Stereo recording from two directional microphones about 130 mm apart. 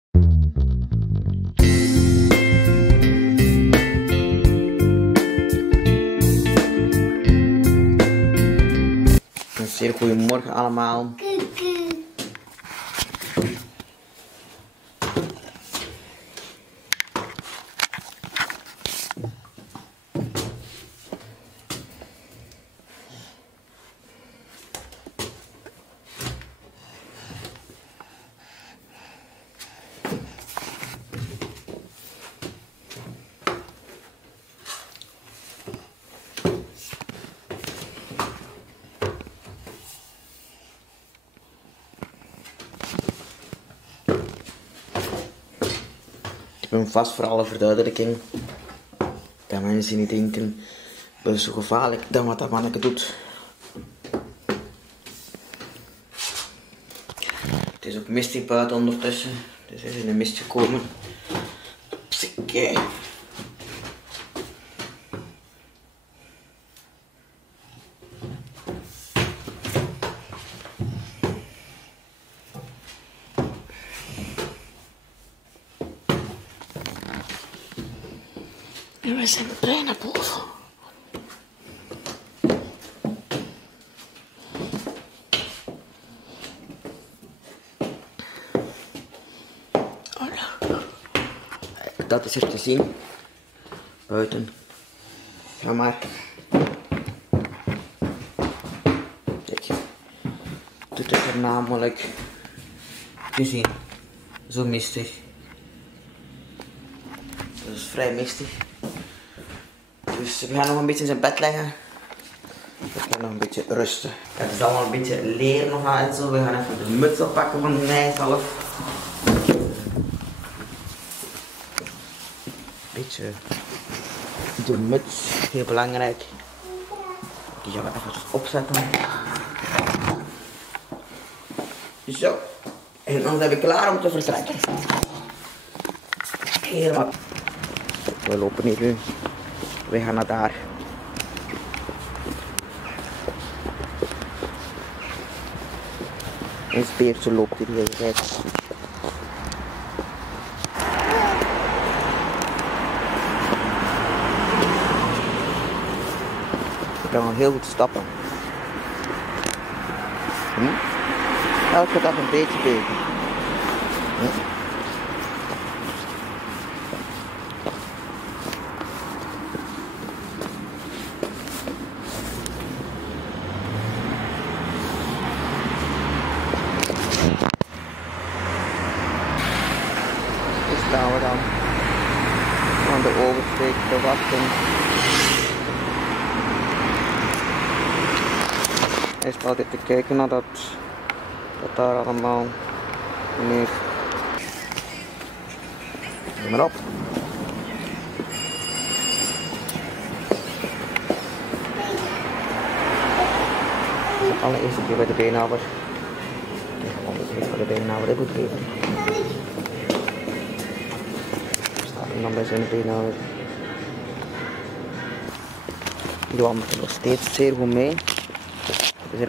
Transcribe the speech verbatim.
Zeer goedemorgen allemaal. Vast voor alle verduidelijking, dat mensen niet denken dat is zo gevaarlijk dan wat dat manneke doet. Het is ook mistig buiten ondertussen, dus hij is in de mist gekomen. Oké. En we zijn blij naar boven. Dat is er te zien. Buiten. Ga maar. Kijk. Doet het er namelijk gezien. Zo mistig. Dat is vrij mistig. Dus we gaan nog een beetje in zijn bed leggen. We gaan nog een beetje rusten. Het is allemaal een beetje leer nog aan en zo. We gaan even de muts oppakken van mij zelf. Beetje de muts, heel belangrijk. Die gaan we even opzetten. Zo. En dan zijn we klaar om te vertrekken. Helemaal. We lopen hier nu. We gaan naar daar. Een speertje loopt hier de hele tijd. Ik kan wel heel goed stappen. Hm? Elke dag een beetje beter. Hm? Staan we dan aan de oversteek te wachten. Hij staat hier te kijken naar dat, dat daar allemaal meneer. Kom maar op. De allereerste keer bij de beenhouwer. Ondersteek voor de beenhouwer, dat goed geven. En dan bij zijn beenhouwer. Die wandelen nog steeds zeer goed mee.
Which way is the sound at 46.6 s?
25° left (ahead or behind).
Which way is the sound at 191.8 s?
5° left (ahead or behind).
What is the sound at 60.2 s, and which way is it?
Speech, centre (ahead or behind).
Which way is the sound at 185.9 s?
Centre (ahead or behind).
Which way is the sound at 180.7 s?
Centre (ahead or behind).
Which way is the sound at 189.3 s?
Centre (ahead or behind).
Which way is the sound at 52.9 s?
25° left (ahead or behind).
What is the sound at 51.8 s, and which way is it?
Speech, 45° left (ahead or behind).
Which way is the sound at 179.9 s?
25° right (ahead or behind).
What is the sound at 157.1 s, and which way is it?
Speech, centre (ahead or behind).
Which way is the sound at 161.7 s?
Centre (ahead or behind).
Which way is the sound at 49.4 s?
20° left (ahead or behind).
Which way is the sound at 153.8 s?
Centre (ahead or behind).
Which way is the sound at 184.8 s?
10° left (ahead or behind).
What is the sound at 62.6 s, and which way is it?
Speech, centre (ahead or behind).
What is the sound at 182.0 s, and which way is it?
Vehicle, centre (ahead or behind).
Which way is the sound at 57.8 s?
Centre (ahead or behind).